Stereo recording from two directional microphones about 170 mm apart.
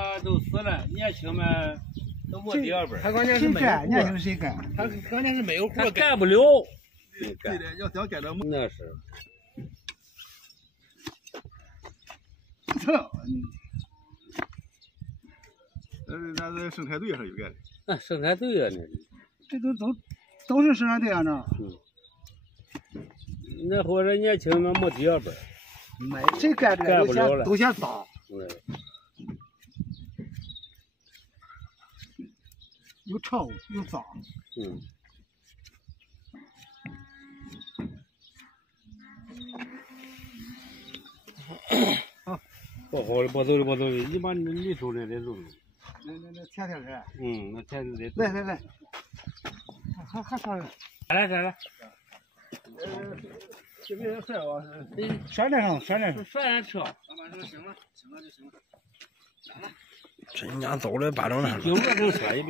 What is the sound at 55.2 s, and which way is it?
Speech, 90° right.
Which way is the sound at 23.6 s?
65° left (ahead or behind).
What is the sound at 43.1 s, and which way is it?
Speech, 60° left (ahead or behind).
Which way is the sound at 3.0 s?
35° left (ahead or behind).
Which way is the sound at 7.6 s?
15° right (ahead or behind).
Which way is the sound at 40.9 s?
35° right (ahead or behind).